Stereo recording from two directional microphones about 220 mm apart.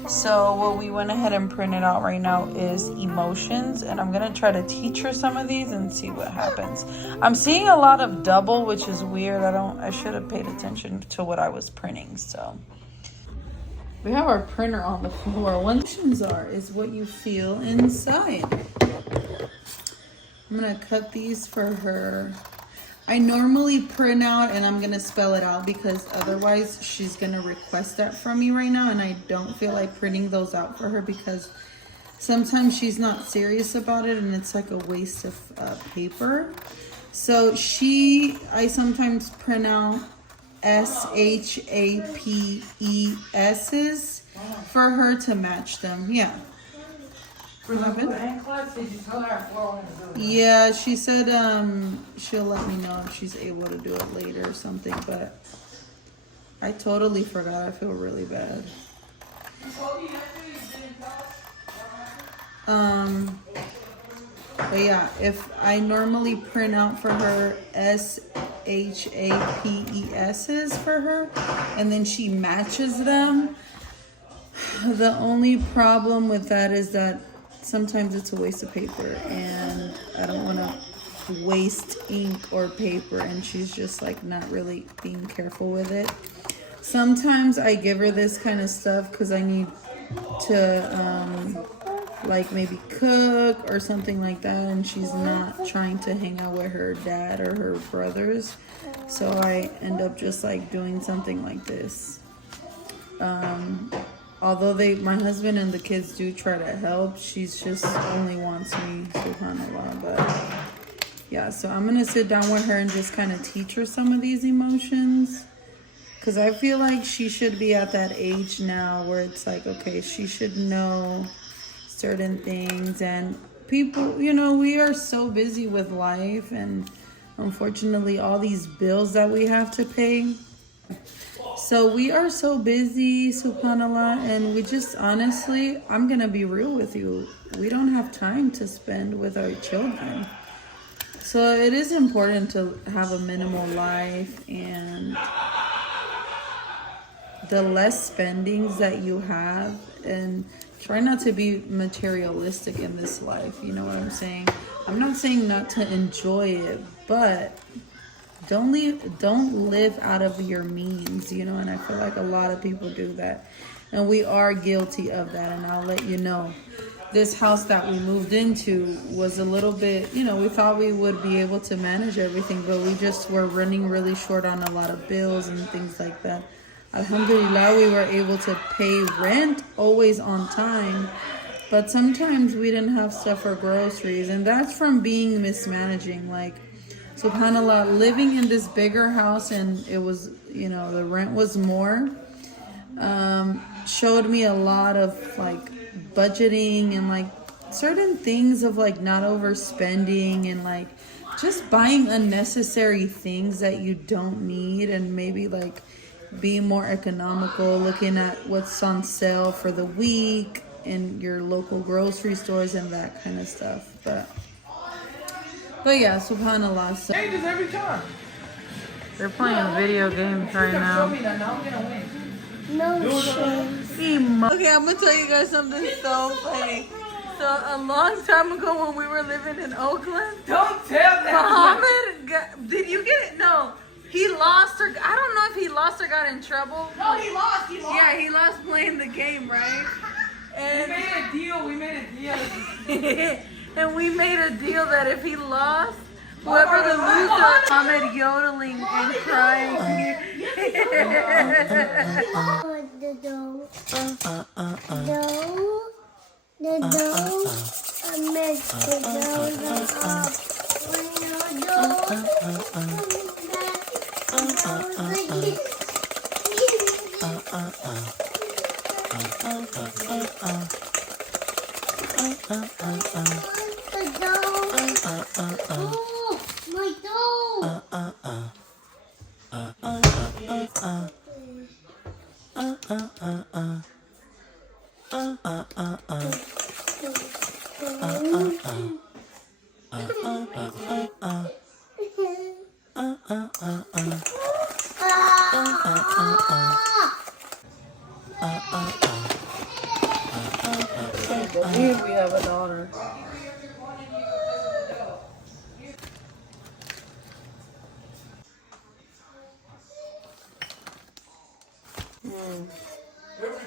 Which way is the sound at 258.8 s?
Centre (ahead or behind).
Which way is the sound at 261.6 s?
5° right (ahead or behind).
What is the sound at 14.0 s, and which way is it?
A woman's voice, 10° left (ahead or behind).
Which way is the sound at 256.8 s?
Centre (ahead or behind).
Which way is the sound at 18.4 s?
5° right (ahead or behind).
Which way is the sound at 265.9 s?
Centre (ahead or behind).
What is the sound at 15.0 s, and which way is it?
A woman's voice, 10° right (ahead or behind).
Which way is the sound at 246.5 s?
Centre (ahead or behind).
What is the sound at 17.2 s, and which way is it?
Speech, 45° right (ahead or behind).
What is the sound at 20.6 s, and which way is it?
Speech, 50° right (ahead or behind).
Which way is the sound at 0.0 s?
5° right (ahead or behind).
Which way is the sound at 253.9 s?
Centre (ahead or behind).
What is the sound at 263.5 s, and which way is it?
Music, 5° right (ahead or behind).